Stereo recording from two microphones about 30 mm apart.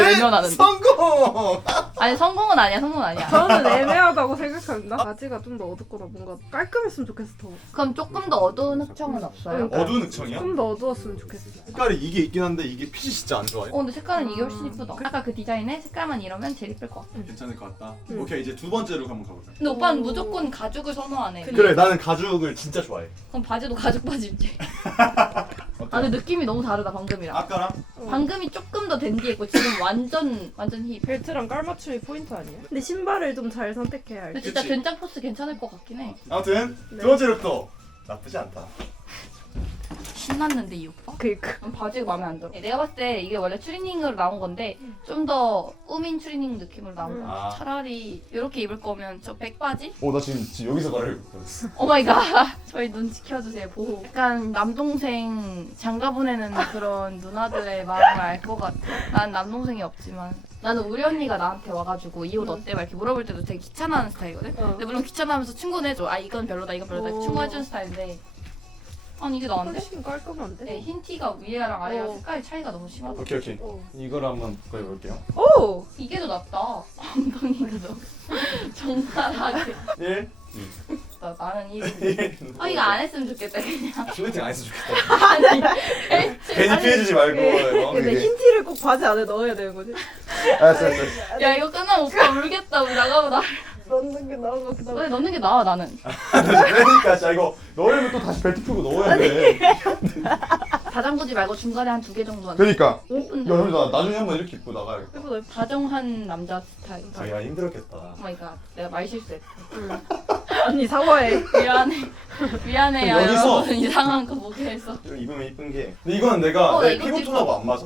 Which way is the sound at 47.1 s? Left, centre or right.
Centre.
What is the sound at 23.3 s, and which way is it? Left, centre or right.
A woman's voice, centre.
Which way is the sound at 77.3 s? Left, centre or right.
Right.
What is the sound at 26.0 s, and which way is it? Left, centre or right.
A woman's voice, right.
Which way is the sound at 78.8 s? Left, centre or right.
Centre.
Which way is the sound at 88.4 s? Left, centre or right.
Right.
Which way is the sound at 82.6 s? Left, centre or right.
Right.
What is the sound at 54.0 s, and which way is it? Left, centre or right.
Speech, right.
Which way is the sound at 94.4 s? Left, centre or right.
Centre.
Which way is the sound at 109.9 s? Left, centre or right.
Centre.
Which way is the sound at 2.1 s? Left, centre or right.
Right.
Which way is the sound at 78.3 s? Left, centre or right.
Right.